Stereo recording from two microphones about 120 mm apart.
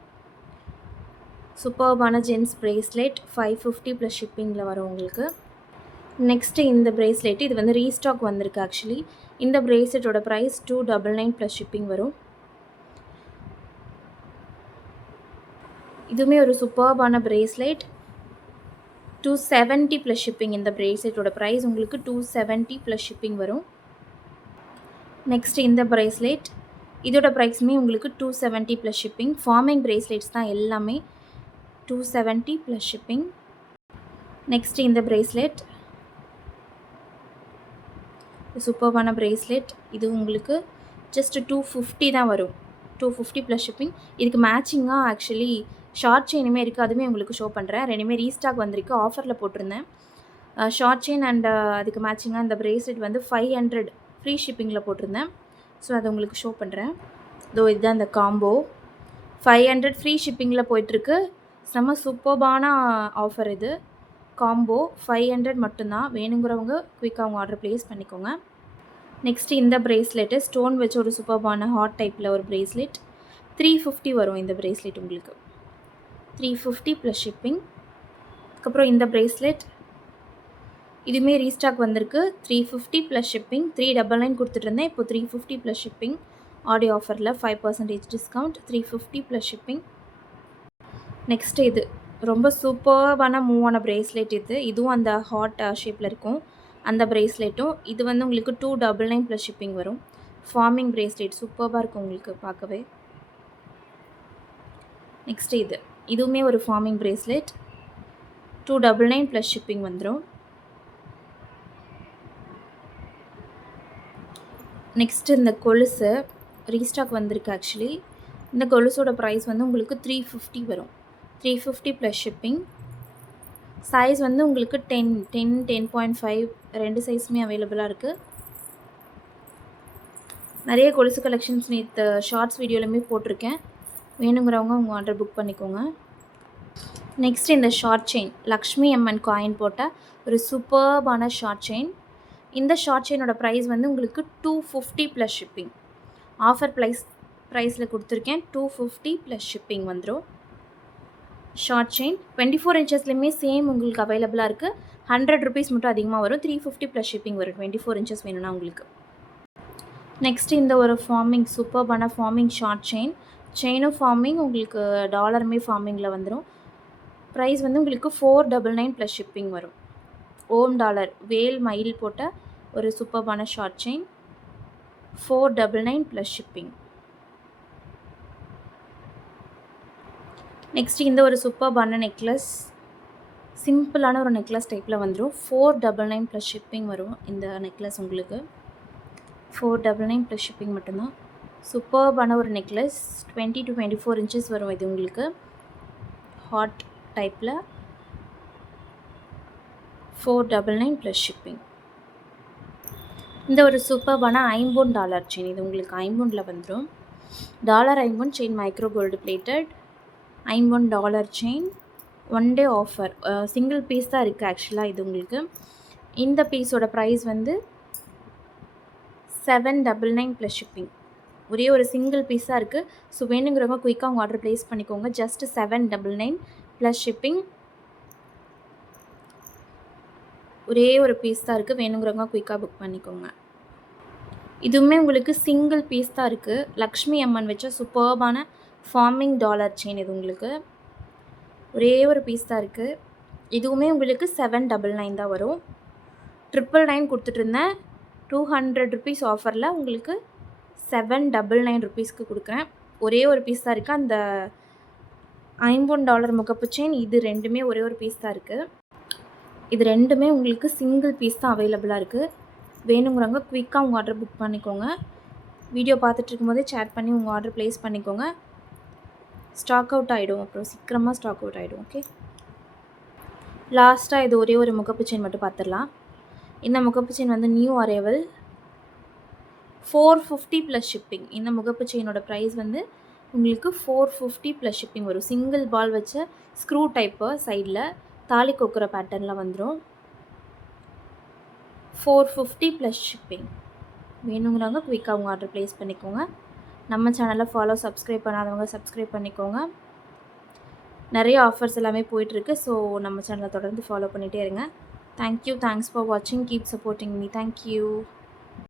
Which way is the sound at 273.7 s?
10° right (ahead or behind).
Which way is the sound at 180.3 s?
5° right (ahead or behind).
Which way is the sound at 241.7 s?
5° right (ahead or behind).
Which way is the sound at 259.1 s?
15° right (ahead or behind).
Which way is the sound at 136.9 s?
Centre (ahead or behind).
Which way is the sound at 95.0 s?
5° right (ahead or behind).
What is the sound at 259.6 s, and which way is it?
Speech, 15° right (ahead or behind).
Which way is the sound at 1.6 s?
5° right (ahead or behind).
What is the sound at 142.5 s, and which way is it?
A woman's voice, centre (ahead or behind).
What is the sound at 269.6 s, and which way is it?
A woman's voice, centre (ahead or behind).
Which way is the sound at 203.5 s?
Centre (ahead or behind).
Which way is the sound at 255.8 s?
5° right (ahead or behind).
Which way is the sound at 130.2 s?
10° right (ahead or behind).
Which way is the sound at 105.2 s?
10° right (ahead or behind).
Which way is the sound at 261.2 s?
15° right (ahead or behind).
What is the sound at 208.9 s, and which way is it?
A woman's voice, 10° right (ahead or behind).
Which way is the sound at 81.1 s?
10° right (ahead or behind).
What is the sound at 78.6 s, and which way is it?
A woman's voice, 20° right (ahead or behind).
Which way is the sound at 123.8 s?
Centre (ahead or behind).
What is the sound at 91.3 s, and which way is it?
A woman's voice, 10° right (ahead or behind).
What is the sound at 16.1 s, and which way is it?
A woman's voice, 10° right (ahead or behind).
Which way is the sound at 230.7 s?
Centre (ahead or behind).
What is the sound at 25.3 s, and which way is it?
A woman's voice, 10° right (ahead or behind).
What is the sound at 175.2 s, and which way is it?
A woman's voice, 5° right (ahead or behind).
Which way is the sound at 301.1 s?
10° right (ahead or behind).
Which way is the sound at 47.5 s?
5° right (ahead or behind).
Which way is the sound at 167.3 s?
5° right (ahead or behind).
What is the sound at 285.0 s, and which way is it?
A woman's voice, 10° right (ahead or behind).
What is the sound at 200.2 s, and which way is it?
A woman's voice, 5° right (ahead or behind).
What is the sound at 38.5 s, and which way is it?
A woman's voice, 10° right (ahead or behind).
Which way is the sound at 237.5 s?
5° right (ahead or behind).